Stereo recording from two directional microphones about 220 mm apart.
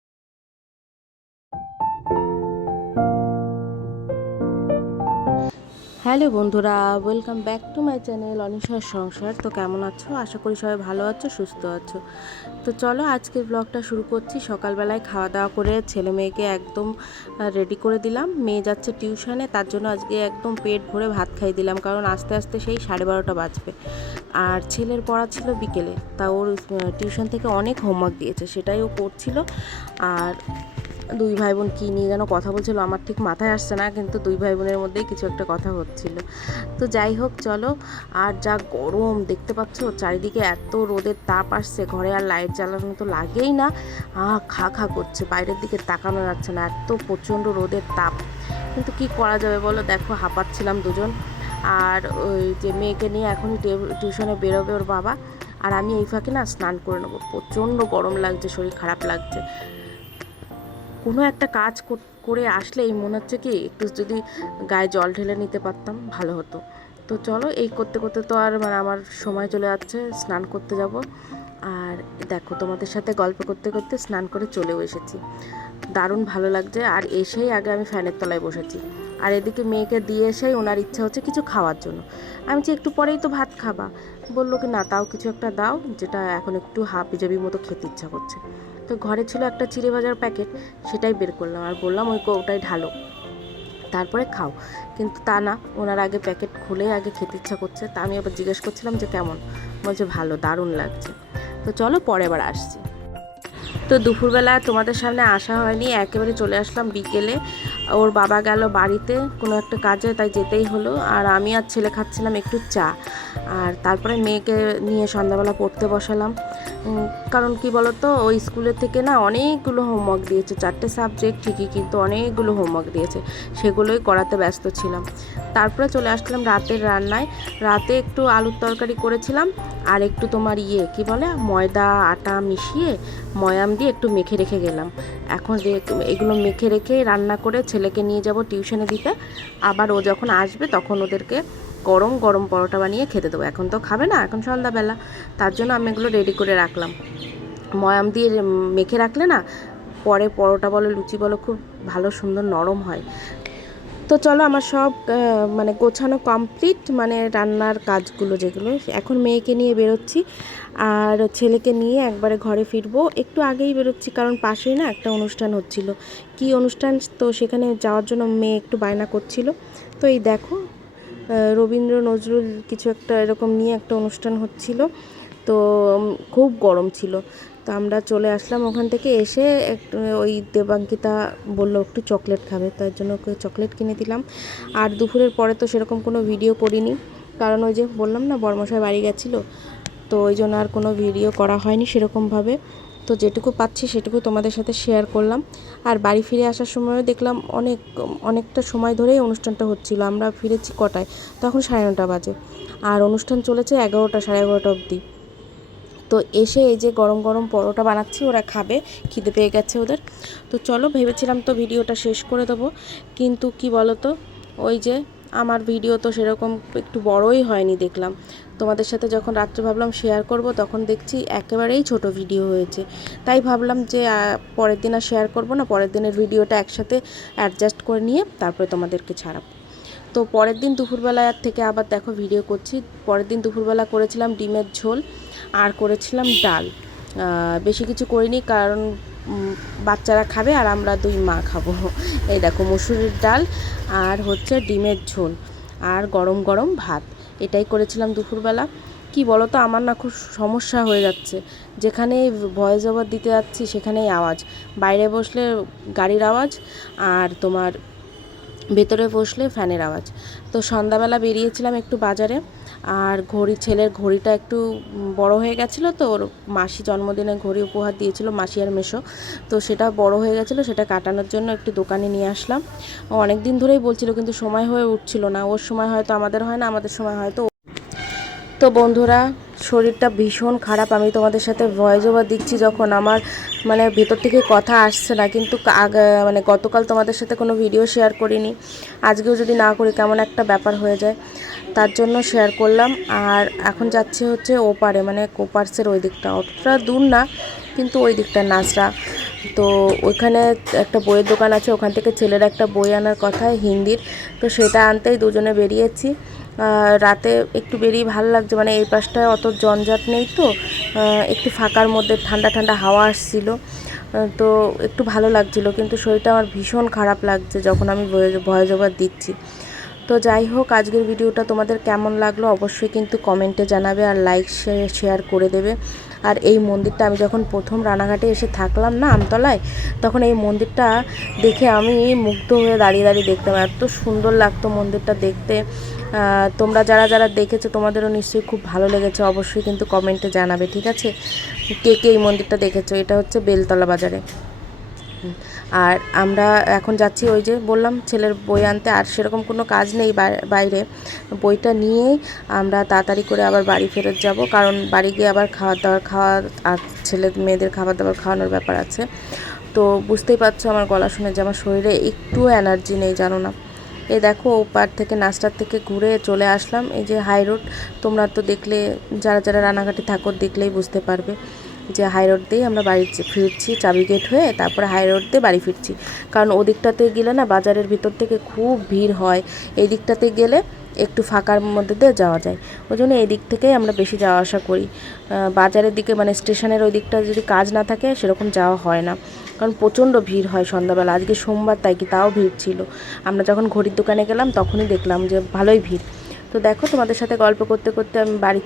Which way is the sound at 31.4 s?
20° left (ahead or behind).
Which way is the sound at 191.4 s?
30° left (ahead or behind).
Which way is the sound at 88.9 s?
20° left (ahead or behind).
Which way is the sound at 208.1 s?
20° left (ahead or behind).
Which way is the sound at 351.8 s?
15° left (ahead or behind).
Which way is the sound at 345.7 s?
10° left (ahead or behind).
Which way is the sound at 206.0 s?
15° left (ahead or behind).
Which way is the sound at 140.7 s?
15° left (ahead or behind).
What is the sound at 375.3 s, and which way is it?
A woman's voice, 10° left (ahead or behind).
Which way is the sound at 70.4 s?
20° left (ahead or behind).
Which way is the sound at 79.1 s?
20° left (ahead or behind).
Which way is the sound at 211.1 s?
25° left (ahead or behind).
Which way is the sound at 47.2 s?
20° left (ahead or behind).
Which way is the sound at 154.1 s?
15° left (ahead or behind).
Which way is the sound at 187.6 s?
15° left (ahead or behind).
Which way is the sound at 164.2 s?
5° left (ahead or behind).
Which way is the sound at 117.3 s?
15° left (ahead or behind).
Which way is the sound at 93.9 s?
20° left (ahead or behind).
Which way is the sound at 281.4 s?
10° left (ahead or behind).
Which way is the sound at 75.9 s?
20° left (ahead or behind).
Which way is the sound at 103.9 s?
20° left (ahead or behind).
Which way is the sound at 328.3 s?
10° left (ahead or behind).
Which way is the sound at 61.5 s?
25° left (ahead or behind).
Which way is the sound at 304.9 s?
10° left (ahead or behind).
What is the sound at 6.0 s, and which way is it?
Speech, 30° left (ahead or behind).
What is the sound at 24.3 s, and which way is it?
A woman's voice, 25° left (ahead or behind).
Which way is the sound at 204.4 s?
Centre (ahead or behind).